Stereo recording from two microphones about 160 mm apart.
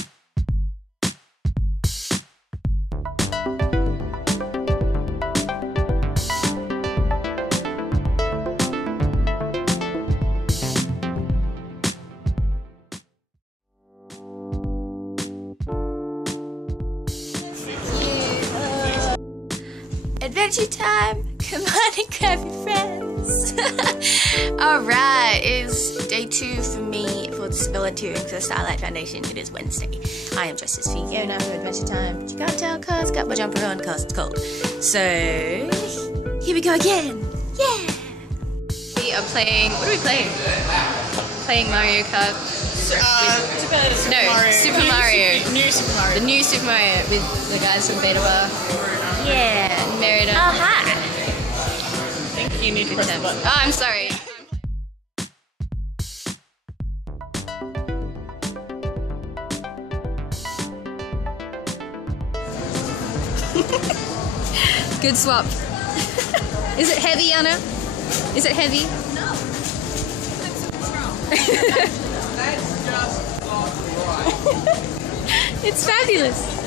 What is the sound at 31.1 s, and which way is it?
Music, 15° right (ahead or behind).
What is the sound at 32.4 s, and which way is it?
A woman's voice, centre (ahead or behind).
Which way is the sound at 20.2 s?
5° right (ahead or behind).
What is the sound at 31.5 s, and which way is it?
Speech, 20° right (ahead or behind).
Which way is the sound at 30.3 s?
Centre (ahead or behind).